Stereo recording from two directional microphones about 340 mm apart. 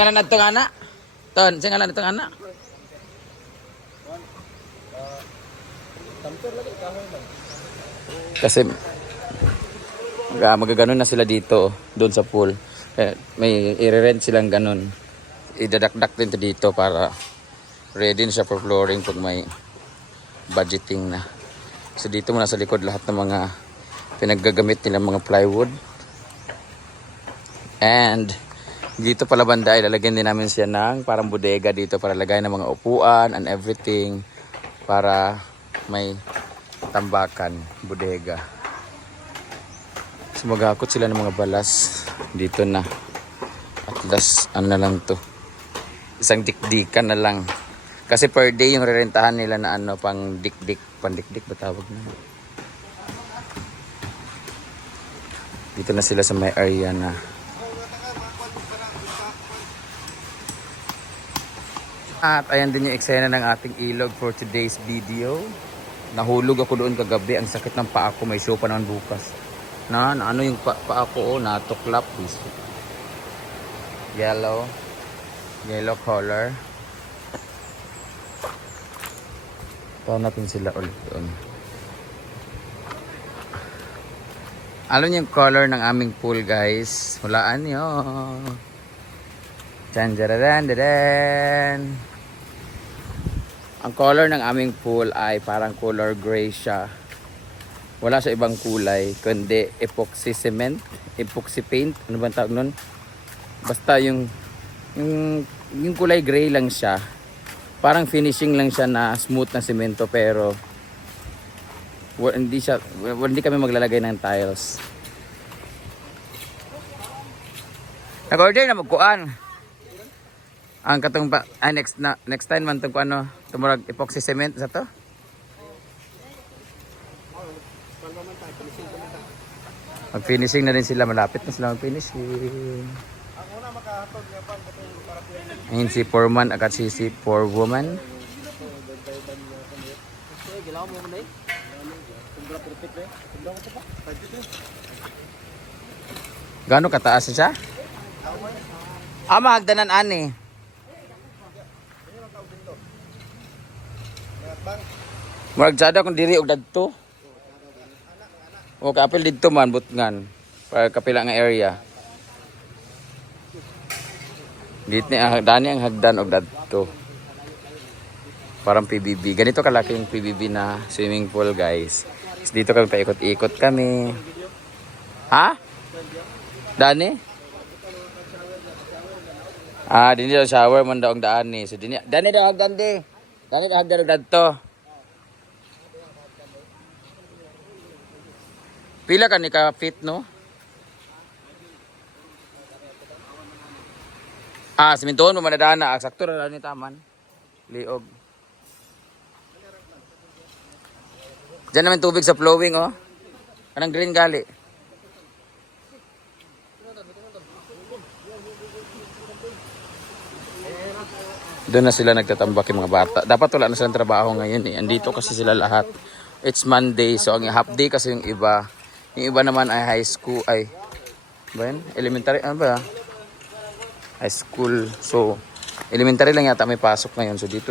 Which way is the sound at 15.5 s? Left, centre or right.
Centre.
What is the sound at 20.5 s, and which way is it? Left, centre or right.
Speech, centre.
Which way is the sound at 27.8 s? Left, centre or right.
Centre.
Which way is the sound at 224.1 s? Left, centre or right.
Centre.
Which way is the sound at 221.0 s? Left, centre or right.
Left.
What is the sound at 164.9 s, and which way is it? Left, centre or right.
Speech, centre.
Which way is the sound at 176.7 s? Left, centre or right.
Centre.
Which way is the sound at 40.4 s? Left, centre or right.
Centre.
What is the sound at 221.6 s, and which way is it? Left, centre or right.
Speech, centre.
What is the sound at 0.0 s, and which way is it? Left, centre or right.
A man's voice, centre.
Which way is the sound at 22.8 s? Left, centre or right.
Centre.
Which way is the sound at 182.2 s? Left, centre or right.
Centre.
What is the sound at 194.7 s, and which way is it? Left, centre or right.
A man's voice, centre.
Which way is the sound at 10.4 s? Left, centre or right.
Centre.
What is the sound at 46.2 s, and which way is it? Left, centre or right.
Speech, centre.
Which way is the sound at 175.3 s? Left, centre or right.
Centre.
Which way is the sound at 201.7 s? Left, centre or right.
Centre.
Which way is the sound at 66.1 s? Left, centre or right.
Centre.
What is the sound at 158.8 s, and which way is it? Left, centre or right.
Speech, centre.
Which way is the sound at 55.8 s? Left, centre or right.
Centre.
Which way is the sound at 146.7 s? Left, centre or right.
Centre.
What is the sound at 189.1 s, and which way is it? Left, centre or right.
A man's voice, centre.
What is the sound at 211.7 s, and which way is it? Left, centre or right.
Speech, centre.